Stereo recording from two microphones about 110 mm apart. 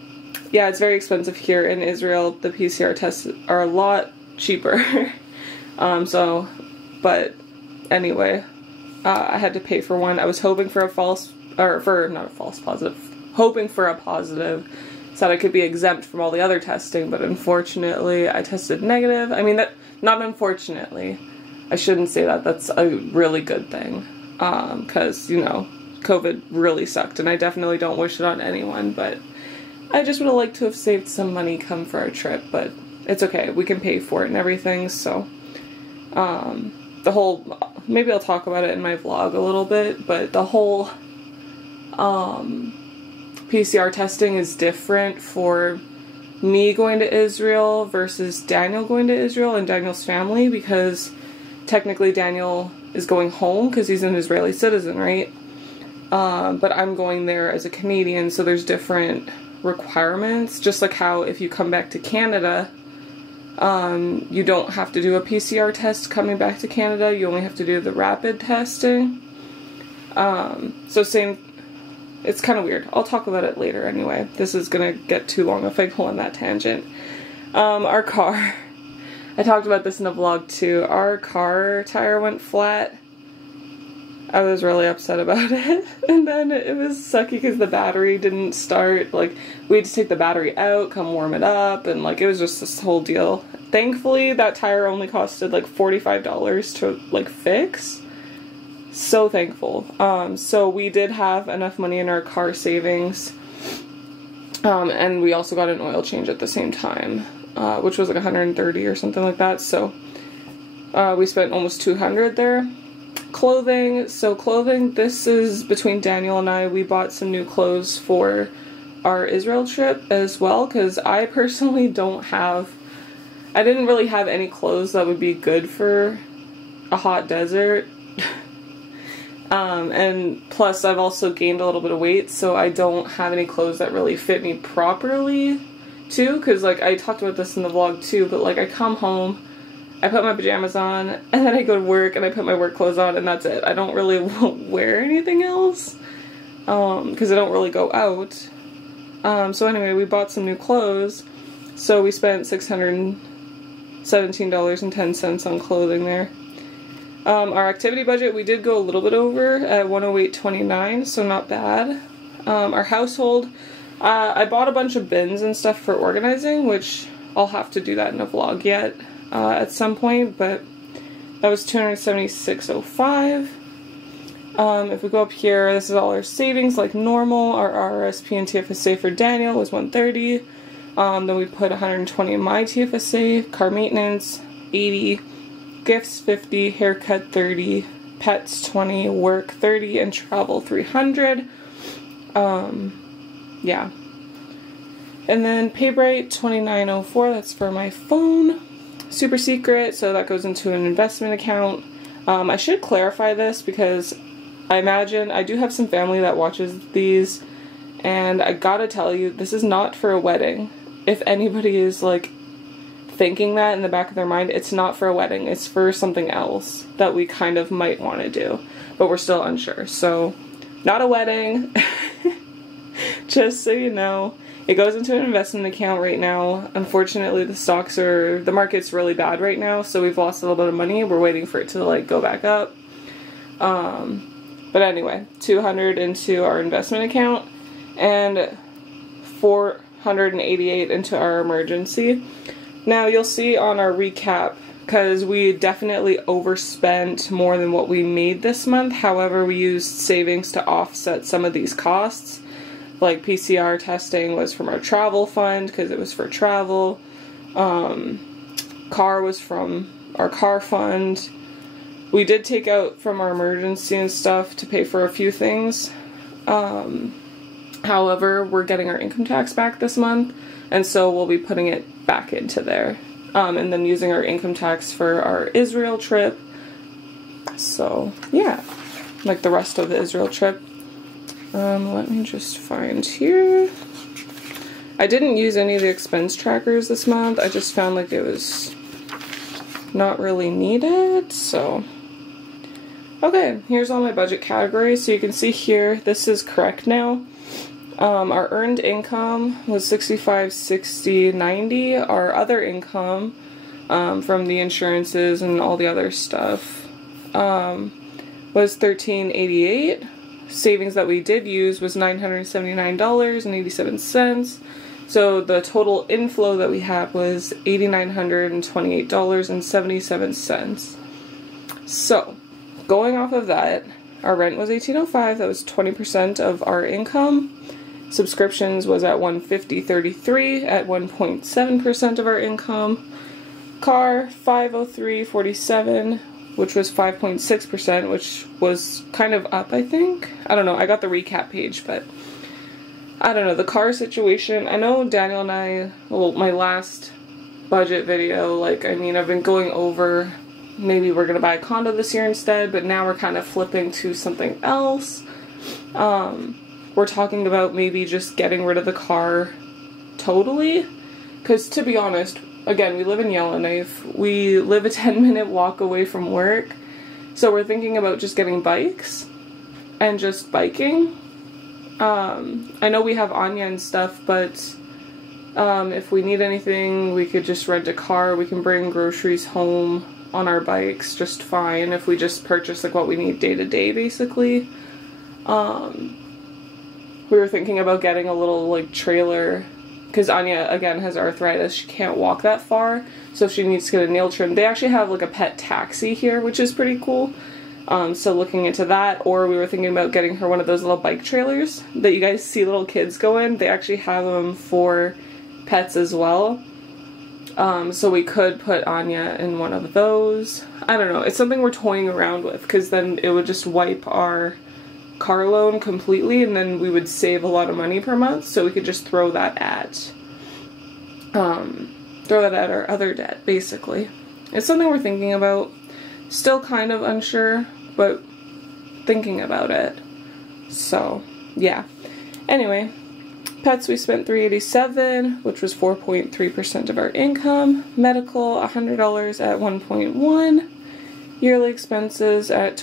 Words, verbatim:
yeah, it's very expensive here in Israel. The P C R tests are a lot cheaper. um, so, but anyway, uh, I had to pay for one. I was hoping for a false, or for, not a false positive, hoping for a positive so that I could be exempt from all the other testing, but unfortunately I tested negative. I mean, that, not unfortunately, I shouldn't say that, that's a really good thing, um, because, you know, COVID really sucked, and I definitely don't wish it on anyone, but I just would have liked to have saved some money come for our trip, but it's okay, we can pay for it and everything, so, um, the whole, maybe I'll talk about it in my vlog a little bit, but the whole, um, P C R testing is different for me going to Israel versus Daniel going to Israel and Daniel's family, because technically Daniel is going home because he's an Israeli citizen, right? Um, but I'm going there as a Canadian, so there's different requirements, just like how if you come back to Canada, um, you don't have to do a P C R test coming back to Canada, you only have to do the rapid testing. Um, so same, it's kind of weird. I'll talk about it later anyway. This is gonna get too long if I go on that tangent. Um, our car, I talked about this in a vlog too, our car tire went flat. I was really upset about it, and then it was sucky because the battery didn't start. Like, we had to take the battery out, come warm it up, and like, it was just this whole deal. Thankfully, that tire only costed like forty-five dollars to like fix. So thankful. Um, so we did have enough money in our car savings, um, and we also got an oil change at the same time, uh, which was like one hundred thirty or something like that, so uh, we spent almost two hundred there. Clothing, so clothing, this is between Daniel and I. We bought some new clothes for our Israel trip as well, because I personally don't have, I didn't really have any clothes that would be good for a hot desert. um, and plus I've also gained a little bit of weight, so I don't have any clothes that really fit me properly too, because like I talked about this in the vlog too, but like I come home, I put my pajamas on, and then I go to work, and I put my work clothes on, and that's it. I don't really wear anything else, um, because I don't really go out. Um, so anyway, we bought some new clothes, so we spent six hundred seventeen dollars and ten cents on clothing there. Um, our activity budget, we did go a little bit over at one oh eight twenty-nine, so not bad. Um, our household, uh, I bought a bunch of bins and stuff for organizing, which I'll have to do that in a vlog yet. Uh, at some point, but that was two hundred seventy-six oh five. Um, if we go up here, this is all our savings like normal. Our R R S P and T F S A for Daniel was one thirty. Um, then we put one hundred twenty in my T F S A, car maintenance eighty, gifts fifty, haircut thirty, pets twenty, work thirty, and travel three hundred. Um, yeah. And then PayBright twenty-nine oh four, that's for my phone. Super secret, so that goes into an investment account. Um, I should clarify this because I imagine I do have some family that watches these, and I gotta tell you, this is not for a wedding. If anybody is like thinking that in the back of their mind, it's not for a wedding, it's for something else that we kind of might want to do, but we're still unsure. So, not a wedding. Just so you know. It goes into an investment account right now. Unfortunately, the stocks are, the market's really bad right now, so we've lost a little bit of money. We're waiting for it to like go back up. Um, but anyway, two hundred into our investment account and four hundred eighty-eight into our emergency. Now you'll see on our recap, because we definitely overspent more than what we made this month. However, we used savings to offset some of these costs. Like P C R testing was from our travel fund because it was for travel. Um, car was from our car fund. We did take out from our emergency and stuff to pay for a few things. Um, however, we're getting our income tax back this month, and so we'll be putting it back into there. Um, and then using our income tax for our Israel trip. So, yeah. Like the rest of the Israel trip. Um, let me just find here. I didn't use any of the expense trackers this month. I just found like it was not really needed, so. Okay, here's all my budget categories. So you can see here, this is correct now. Um, our earned income was sixty-five, sixty, ninety. Our other income, um, from the insurances and all the other stuff, um, was thirteen eighty-eight. Savings that we did use was nine hundred seventy-nine dollars and eighty-seven cents. So the total inflow that we had was eight thousand nine hundred twenty-eight dollars and seventy-seven cents. So, going off of that, our rent was eighteen oh five, that was twenty percent of our income. Subscriptions was at one hundred fifty dollars and thirty-three cents at one point seven percent of our income. Car, five oh three dollars and forty-seven cents, which was five point six percent, which was kind of up, I think. I don't know, I got the recap page, but I don't know, the car situation, I know Daniel and I, well, my last budget video, like, I mean, I've been going over, maybe we're gonna buy a condo this year instead, but now we're kind of flipping to something else. Um, we're talking about maybe just getting rid of the car totally, because to be honest, again, we live in Yellowknife. We live a ten minute walk away from work. So we're thinking about just getting bikes and just biking. Um, I know we have Anya and stuff, but um, if we need anything, we could just rent a car. We can bring groceries home on our bikes just fine if we just purchase like what we need day to day, basically. Um, we were thinking about getting a little like trailer, because Anya, again, has arthritis. She can't walk that far, so if she needs to get a nail trim, they actually have like a pet taxi here, which is pretty cool. Um, so looking into that, or we were thinking about getting her one of those little bike trailers that you guys see little kids go in. They actually have them for pets as well. Um, so we could put Anya in one of those. I don't know. It's something we're toying around with, because then it would just wipe our car loan completely, and then we would save a lot of money per month, so we could just throw that at um throw that at our other debt, basically. It's something we're thinking about. Still kind of unsure, but thinking about it. So yeah, anyway, pets, we spent three hundred eighty-seven dollars, which was four point three percent of our income. Medical, one hundred dollars at one point one. Yearly expenses at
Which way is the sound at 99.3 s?
45° left (ahead or behind).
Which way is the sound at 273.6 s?
45° left (ahead or behind).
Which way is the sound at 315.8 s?
25° left (ahead or behind).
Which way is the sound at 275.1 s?
30° left (ahead or behind).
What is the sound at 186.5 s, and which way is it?
Speech, 30° left (ahead or behind).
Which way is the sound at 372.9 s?
35° left (ahead or behind).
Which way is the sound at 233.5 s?
25° left (ahead or behind).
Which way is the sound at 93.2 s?
35° left (ahead or behind).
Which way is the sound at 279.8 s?
35° left (ahead or behind).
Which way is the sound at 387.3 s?
35° left (ahead or behind).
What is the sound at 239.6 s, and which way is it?
Speech, 30° left (ahead or behind).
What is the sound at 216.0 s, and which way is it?
Speech, 15° left (ahead or behind).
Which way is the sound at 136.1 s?
35° left (ahead or behind).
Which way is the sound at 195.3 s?
40° left (ahead or behind).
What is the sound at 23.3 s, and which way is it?
Speech, 20° left (ahead or behind).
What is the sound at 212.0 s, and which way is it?
Speech, 25° left (ahead or behind).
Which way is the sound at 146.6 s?
20° left (ahead or behind).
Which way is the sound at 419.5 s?
30° left (ahead or behind).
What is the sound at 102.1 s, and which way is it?
Speech, 25° left (ahead or behind).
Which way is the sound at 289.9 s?
30° left (ahead or behind).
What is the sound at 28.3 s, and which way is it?
Speech, 40° left (ahead or behind).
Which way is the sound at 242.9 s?
35° left (ahead or behind).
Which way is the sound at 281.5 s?
25° left (ahead or behind).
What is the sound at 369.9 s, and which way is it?
A woman's voice, 30° left (ahead or behind).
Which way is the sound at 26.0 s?
45° left (ahead or behind).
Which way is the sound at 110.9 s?
35° left (ahead or behind).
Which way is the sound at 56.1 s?
40° left (ahead or behind).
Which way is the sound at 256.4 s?
30° left (ahead or behind).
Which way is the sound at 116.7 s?
35° left (ahead or behind).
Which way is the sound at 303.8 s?
40° left (ahead or behind).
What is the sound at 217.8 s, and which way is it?
Speech, 30° left (ahead or behind).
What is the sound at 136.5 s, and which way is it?
Speech, 20° left (ahead or behind).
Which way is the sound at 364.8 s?
25° left (ahead or behind).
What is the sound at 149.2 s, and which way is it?
Speech, 35° left (ahead or behind).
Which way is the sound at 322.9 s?
35° left (ahead or behind).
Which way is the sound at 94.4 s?
40° left (ahead or behind).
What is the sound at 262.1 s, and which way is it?
Speech, 35° left (ahead or behind).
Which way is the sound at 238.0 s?
30° left (ahead or behind).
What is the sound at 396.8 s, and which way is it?
Speech, 35° left (ahead or behind).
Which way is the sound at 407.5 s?
35° left (ahead or behind).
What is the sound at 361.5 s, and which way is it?
A woman's voice, 40° left (ahead or behind).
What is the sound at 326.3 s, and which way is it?
Speech, 30° left (ahead or behind).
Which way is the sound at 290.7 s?
50° left (ahead or behind).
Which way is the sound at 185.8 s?
30° left (ahead or behind).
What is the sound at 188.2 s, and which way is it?
Speech, 35° left (ahead or behind).